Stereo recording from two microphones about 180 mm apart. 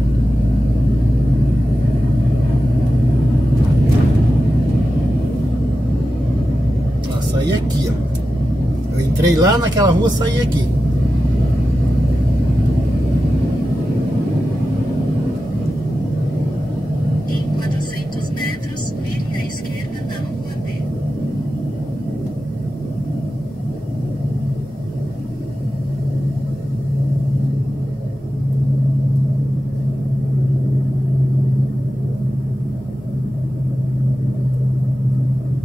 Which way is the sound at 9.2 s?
20° right (ahead or behind).